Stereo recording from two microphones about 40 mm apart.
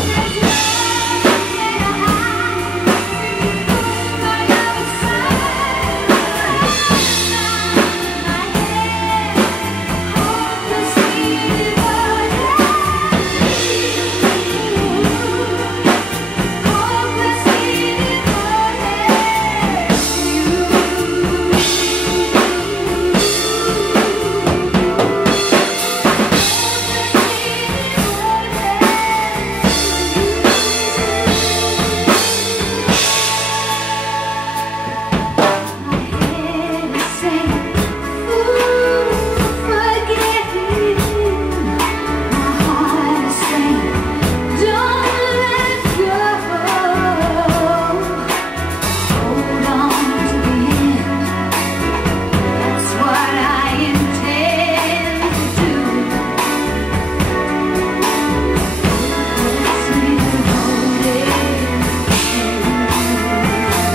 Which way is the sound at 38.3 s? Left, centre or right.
Left.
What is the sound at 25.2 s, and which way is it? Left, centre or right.
Drum kit, left.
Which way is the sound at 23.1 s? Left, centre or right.
Left.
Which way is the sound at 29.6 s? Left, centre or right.
Left.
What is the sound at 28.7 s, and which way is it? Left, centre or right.
Music, left.